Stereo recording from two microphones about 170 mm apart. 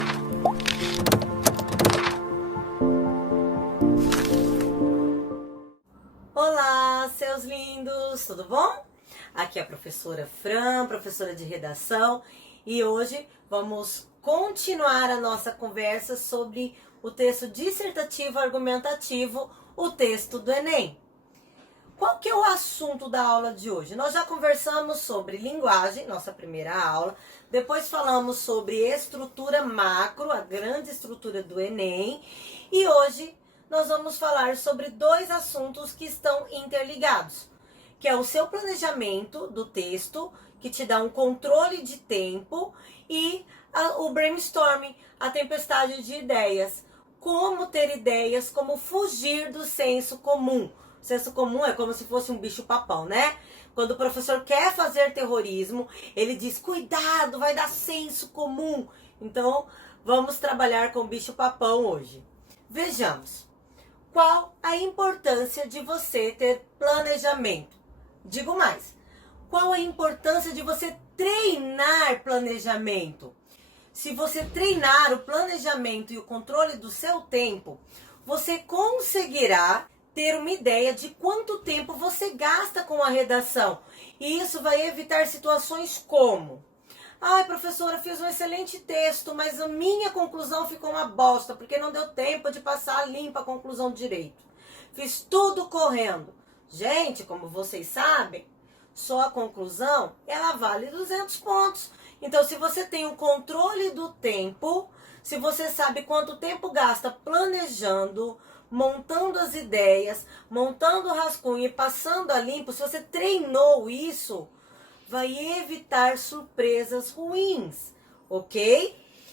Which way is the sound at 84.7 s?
15° right (ahead or behind).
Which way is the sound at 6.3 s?
10° right (ahead or behind).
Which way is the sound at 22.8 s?
15° left (ahead or behind).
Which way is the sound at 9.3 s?
10° right (ahead or behind).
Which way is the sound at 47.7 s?
10° right (ahead or behind).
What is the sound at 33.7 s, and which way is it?
Speech, 15° right (ahead or behind).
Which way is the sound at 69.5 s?
20° right (ahead or behind).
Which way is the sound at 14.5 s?
10° right (ahead or behind).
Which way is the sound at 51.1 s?
10° right (ahead or behind).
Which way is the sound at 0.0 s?
Centre (ahead or behind).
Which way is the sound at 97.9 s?
10° right (ahead or behind).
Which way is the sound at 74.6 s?
15° right (ahead or behind).